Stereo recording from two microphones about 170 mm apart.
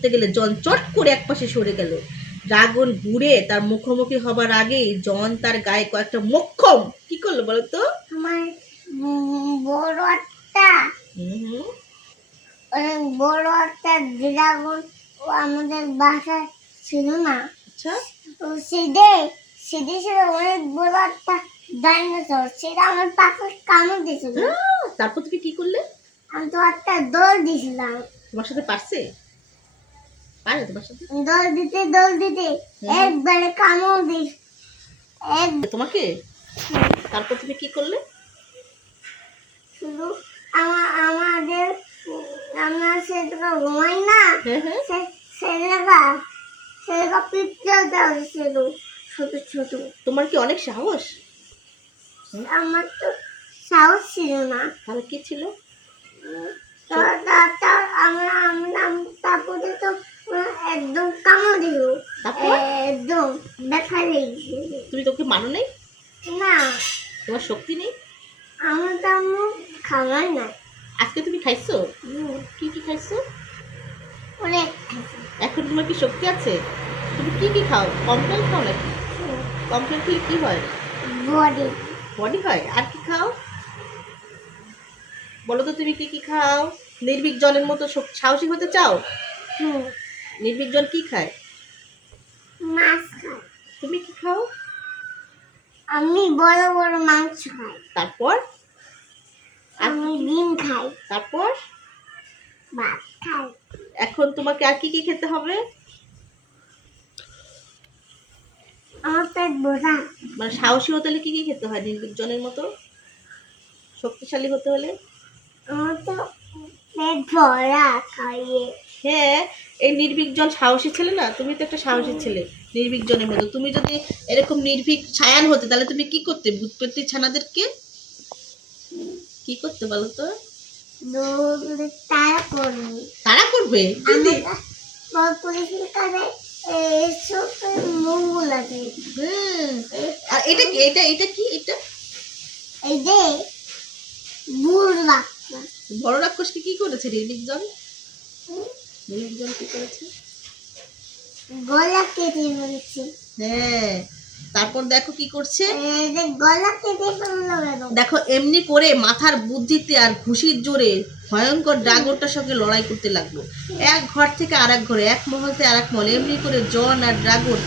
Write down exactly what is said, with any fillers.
গেলে জন চট করে একপাশে সরে গেল। ড্রাগন ঘুরে তার মুখোমুখি হবার আগেই জন তার গায়ে কয়েকটা মোক্ষম কি করলো বলো তো? আমার বড় একটা হুম অনেক বড় একটা ড্রাগন ও আমাদের বাসায় ছিল না। আচ্ছা ও সিধে সিধে ছিল অনেক বড় একটা ডাইনোসর, সেটা আমার পাকে কামড় দিয়েছিল। তারপর তুমি কি করলে? আমি তো একটা দৌড় দিয়েছিলাম। তোমার সাথে পারছে? পারে তোমার সাথে? দৌড় দিতে দৌড় দিতে একবারে কামড় দিস এক তোমাকে। তারপর তুমি কি করলে? শুধু আমার আমাদের আমরা সেটা ঘুমাই না, সেটা সেটা পিকচার দেওয়া ছিল ছোট ছোট। তোমার কি অনেক সাহস? আমার তো সাহস ছিল না। তাহলে কি ছিল? আমরা আমরা তারপরে তো একদম কামড় দিল, একদম ব্যথা লেগেছে। তুমি তোকে মানো নাই? না। তোমার শক্তি নেই? আমার তো আমার খাওয়ার না। আজকে তুমি খাইছো? কি কি খাইছো? অনেক খাইছো। এখন তোমার কি শক্তি আছে? তুমি কি কি খাও? কমপ্লেন খাও নাকি? কমপ্লেন খেলে কি হয়? বডি বডি হয়। আর কি খাও বলো তো? তুমি কি কি খাও? নির্ভীক জনের মতো সাহসী হতে চাও? হুম। নির্ভীক জন কি খায়? মাছ খায়। তুমি কি খাও? আমি বড় বড় মাছ খাই। তারপর? আমি ডিম খাই। তারপর? ভাত খাই। এখন তোমাকে আর কি কি খেতে হবে? আমার পেট ভরা। মানে সাহসী হতে হলে কি কি খেতে হয় নির্ভীক জনের মতো? শক্তিশালী হতে হলে? আমার তো পেট ভরা খাইয়ে। হ্যাঁ, এই নির্ভীক জন সাহসী ছেলে না? তুমি তো একটা সাহসী ছেলে নির্ভীক জনের মতো। তুমি যদি এরকম নির্ভীক ছায়ান হতে তাহলে তুমি কি করতে? ভূতপ্রেতী ছানাদেরকে কি করতে বলো তো? তারা করবে। তারা করবে? এটা কি? এটা এটা কি? এটা এই যে বড় রাক্ষস। বড় রাক্ষসকে কি করেছে নির্ভীক জন? নির্ভীক জন কি করেছে? গলা কেটে ফেলেছে। হ্যাঁ, তারপর দেখো কি করছে? গলা কেটে ফেললো। দেখো এমনি করে মাথার বুদ্ধিতে আর ঘুষির জোরে ভয়ঙ্কর ড্রাগনটার সঙ্গে লড়াই করতে লাগলো। এক ঘর থেকে আরেক ঘরে, এক মহল থেকে আরেক মহল, এমনি করে জন আর ড্রাগন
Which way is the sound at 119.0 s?
15° left (ahead or behind).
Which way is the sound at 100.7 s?
20° left (ahead or behind).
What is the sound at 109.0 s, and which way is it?
Speech, 15° left (ahead or behind).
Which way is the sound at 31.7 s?
10° left (ahead or behind).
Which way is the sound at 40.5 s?
25° left (ahead or behind).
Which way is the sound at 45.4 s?
20° left (ahead or behind).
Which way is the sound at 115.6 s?
10° left (ahead or behind).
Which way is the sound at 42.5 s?
15° left (ahead or behind).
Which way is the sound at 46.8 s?
20° left (ahead or behind).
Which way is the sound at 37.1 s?
15° left (ahead or behind).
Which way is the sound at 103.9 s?
20° left (ahead or behind).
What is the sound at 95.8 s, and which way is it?
A child's voice, 20° left (ahead or behind).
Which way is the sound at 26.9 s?
10° left (ahead or behind).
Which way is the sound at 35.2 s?
Centre (ahead or behind).